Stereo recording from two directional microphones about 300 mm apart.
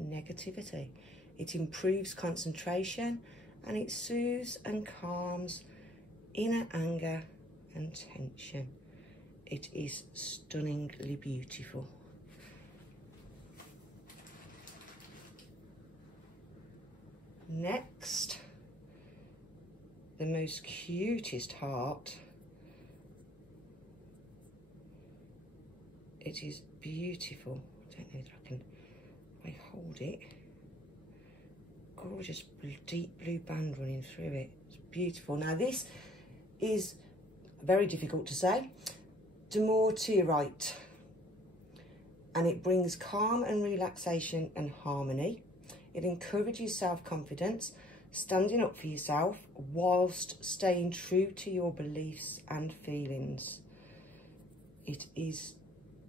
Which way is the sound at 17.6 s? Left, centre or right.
Centre.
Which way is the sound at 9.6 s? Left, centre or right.
Centre.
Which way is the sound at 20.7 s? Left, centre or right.
Left.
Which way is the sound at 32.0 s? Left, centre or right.
Left.